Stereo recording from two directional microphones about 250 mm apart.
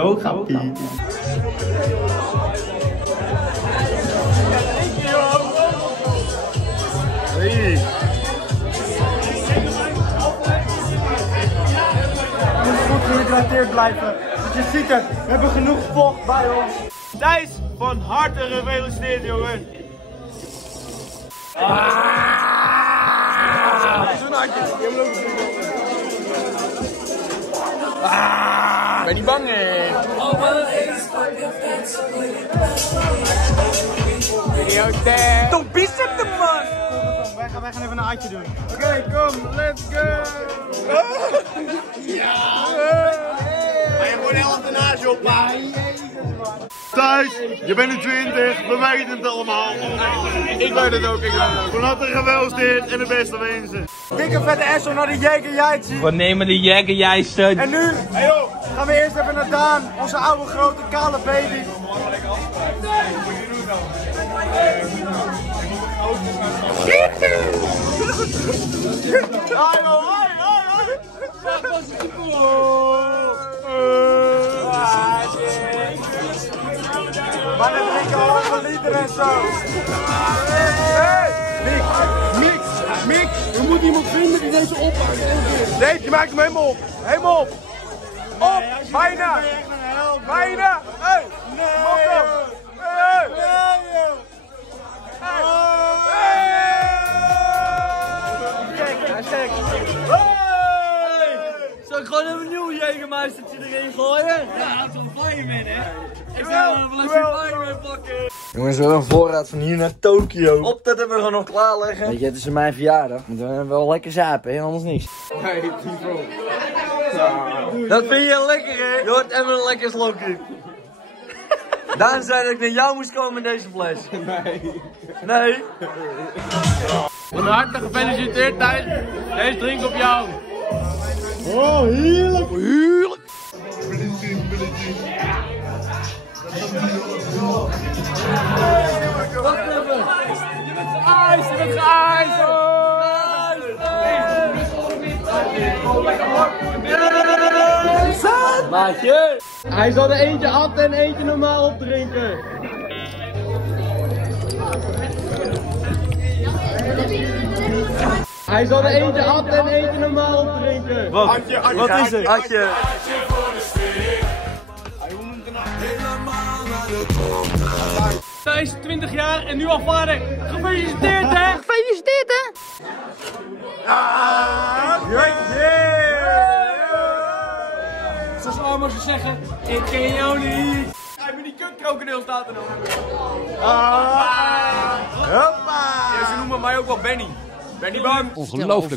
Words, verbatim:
So happy. Hey. We moeten goed gehydrateerd blijven. Want je ziet het, we hebben genoeg vocht bij ons. Thijs, van harte gefeliciteerd, jongen. Ah! Zo'n hartje. Ah! Ben je bang, hè? Don't be sick, the man! Wij gaan, wij gaan even een hartje doen. Oké, okay, kom, let's go! Ja! Ga je gewoon heel de naast op, maar. Thijs, je bent nu twintig, we weten het allemaal. Ik weet het ook, ik weet het ook. Van harte gefeliciteerd en de beste wensen. Dikke vette Esso naar de Jägerjijtje. We nemen de Jägerjijtje. En nu hey, gaan we eerst even naar Daan, onze oude grote kale baby. Hoi, hoi, hoi, wat was het maar dan drinken we allemaal liter en zo. Hey! Mix, mix, mix. Er moet iemand vinden die deze oppakt. Nee, je maakt hem helemaal op. Helemaal op. Op, bijna. Bijna. Hey, nee. Op. Hey. Hey. Kijk, hij steekt. Zal ik gewoon een nieuw Jägermeistertje erin gooien? Ja, hij houdt zo'n Fireman, hè? Ik zou wel een Fireman pakken. Jongens, we hebben een voorraad van hier naar Tokio. Op, dat hebben we gewoon nog klaarleggen. Weet je, het is mijn verjaardag. Moeten we wel lekker zapen, hè? Anders niks. Nee, people. Dat vind je lekker, hè? Je hoort even een lekker slokje. Daan zei dat ik naar jou moest komen met deze fles. Nee. Nee? Van harte gefeliciteerd, Thijs. Deze drink op jou. Oh, heerlijk! Heerlijk! Wacht even! Je bent geijs! Je bent geijs! Maatje! Hij zal er eentje af en eentje normaal opdrinken. Hij zal er eentje af en eentje normaal opdrinken. Wat? Atje, atje, wat is het? Atje. Hij moet helemaal naar de top. Thijs, twintig jaar en nu al vader. Gefeliciteerd, hè? Gefeliciteerd, hè? Ja! Zoals allemaal ze zeggen, ik ken jou niet. Hij met die kutkrokodil staat er nog. Ah! Hoppa! Ja, ze noemen mij ook wel Benny. Ben niet bang? Ongelooflijk.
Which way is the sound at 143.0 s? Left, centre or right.
Left.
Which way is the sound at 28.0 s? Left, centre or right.
Centre.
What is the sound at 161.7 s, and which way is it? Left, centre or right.
Speech, centre.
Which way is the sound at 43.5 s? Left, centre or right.
Centre.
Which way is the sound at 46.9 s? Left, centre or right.
Centre.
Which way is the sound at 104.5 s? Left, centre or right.
Right.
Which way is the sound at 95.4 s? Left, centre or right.
Left.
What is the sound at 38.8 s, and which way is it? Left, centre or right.
Speech, centre.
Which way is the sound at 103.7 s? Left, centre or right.
Centre.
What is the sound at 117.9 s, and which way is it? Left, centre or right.
Speech, centre.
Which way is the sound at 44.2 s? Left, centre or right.
Left.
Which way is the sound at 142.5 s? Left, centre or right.
Centre.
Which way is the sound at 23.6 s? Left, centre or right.
Centre.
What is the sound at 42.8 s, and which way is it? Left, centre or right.
Speech, centre.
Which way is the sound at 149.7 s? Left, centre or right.
Centre.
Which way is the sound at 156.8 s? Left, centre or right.
Centre.